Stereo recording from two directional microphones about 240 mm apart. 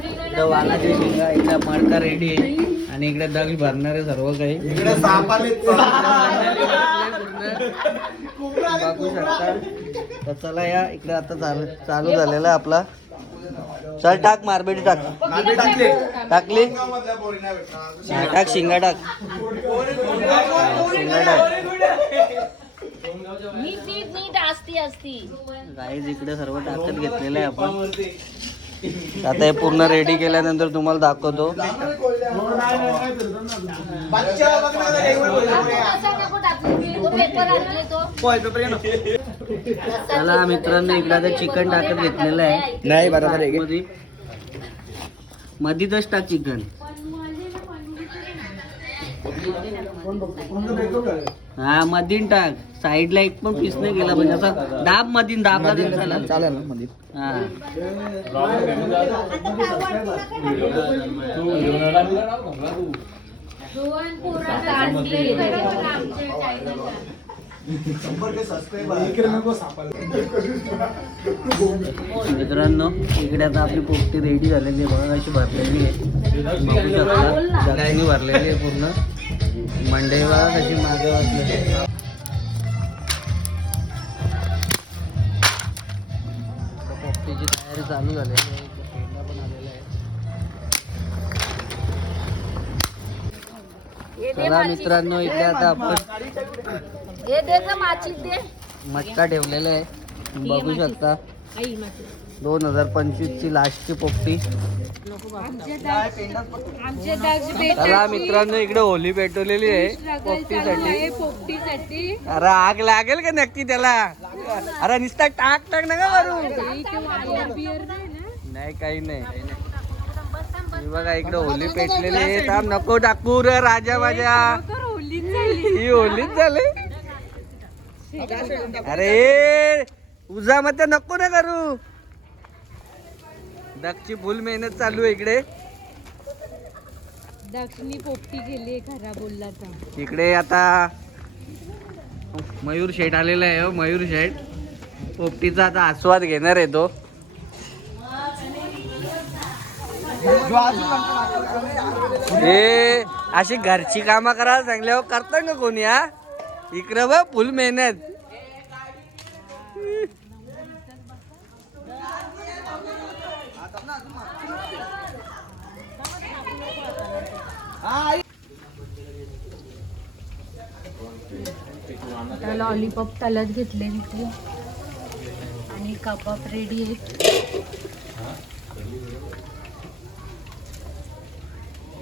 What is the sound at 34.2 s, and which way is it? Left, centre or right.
Speech, centre.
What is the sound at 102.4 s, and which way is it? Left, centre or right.
Speech, left.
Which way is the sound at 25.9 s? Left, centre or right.
Centre.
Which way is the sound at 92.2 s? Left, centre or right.
Centre.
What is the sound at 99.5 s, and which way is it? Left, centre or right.
Speech, centre.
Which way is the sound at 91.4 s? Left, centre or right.
Centre.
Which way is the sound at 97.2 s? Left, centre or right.
Centre.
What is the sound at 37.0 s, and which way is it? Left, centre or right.
Speech, centre.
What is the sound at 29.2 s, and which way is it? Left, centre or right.
A man's voice, centre.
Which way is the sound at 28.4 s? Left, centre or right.
Centre.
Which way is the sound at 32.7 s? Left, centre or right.
Centre.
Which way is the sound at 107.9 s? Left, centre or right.
Centre.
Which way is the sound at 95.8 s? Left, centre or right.
Centre.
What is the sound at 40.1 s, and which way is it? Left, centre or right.
Speech, centre.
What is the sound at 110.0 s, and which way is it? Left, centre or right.
Speech, left.